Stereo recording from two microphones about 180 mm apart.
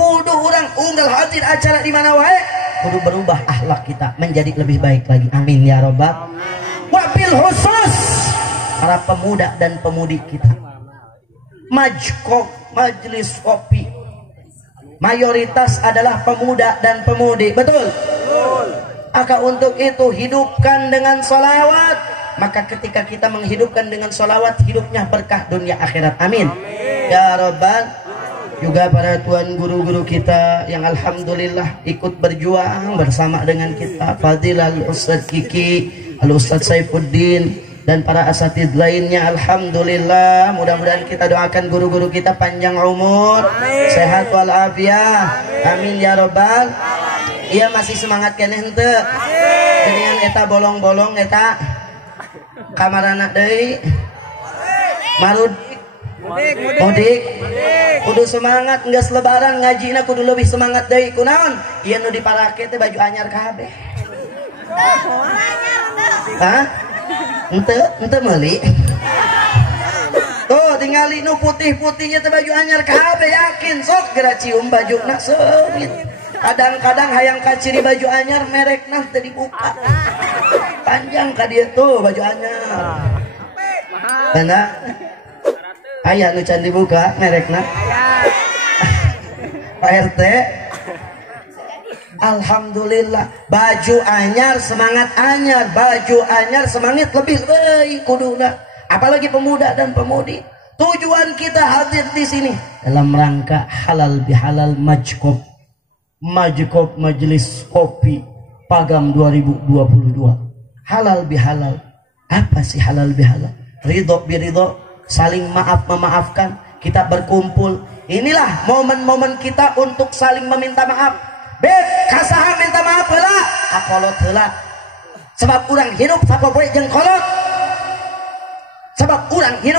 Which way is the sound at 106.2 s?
40° left (ahead or behind).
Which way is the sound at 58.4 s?
40° left (ahead or behind).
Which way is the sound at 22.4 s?
40° left (ahead or behind).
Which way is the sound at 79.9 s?
60° right (ahead or behind).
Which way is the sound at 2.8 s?
40° left (ahead or behind).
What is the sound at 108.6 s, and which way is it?
A man's voice, 45° left (ahead or behind).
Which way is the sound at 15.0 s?
40° left (ahead or behind).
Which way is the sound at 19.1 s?
40° left (ahead or behind).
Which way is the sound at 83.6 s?
60° right (ahead or behind).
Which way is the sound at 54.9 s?
40° left (ahead or behind).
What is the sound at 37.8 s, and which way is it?
A man's voice, 40° left (ahead or behind).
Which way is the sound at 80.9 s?
40° left (ahead or behind).